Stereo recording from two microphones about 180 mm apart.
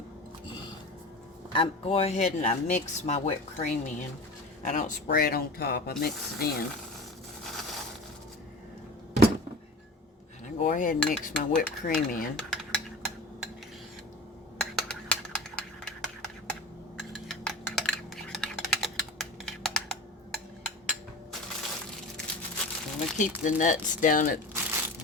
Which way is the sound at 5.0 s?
55° left (ahead or behind).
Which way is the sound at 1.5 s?
30° left (ahead or behind).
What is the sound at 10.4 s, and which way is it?
Cutlery, 40° left (ahead or behind).